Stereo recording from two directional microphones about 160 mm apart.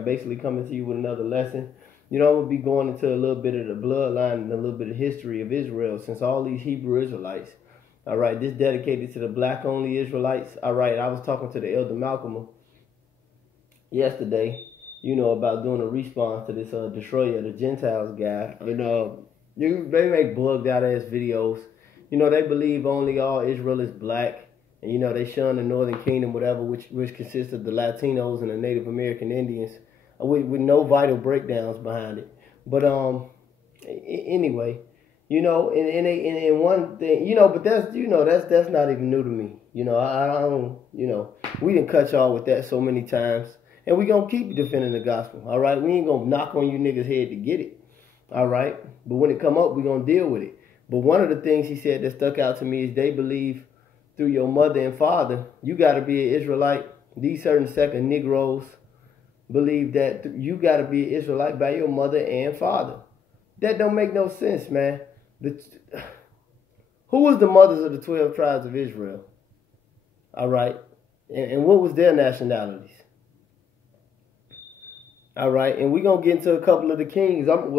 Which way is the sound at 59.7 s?
10° left (ahead or behind).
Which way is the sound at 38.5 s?
5° right (ahead or behind).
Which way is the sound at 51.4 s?
15° left (ahead or behind).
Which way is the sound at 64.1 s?
15° left (ahead or behind).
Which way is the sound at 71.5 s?
15° left (ahead or behind).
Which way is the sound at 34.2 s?
60° right (ahead or behind).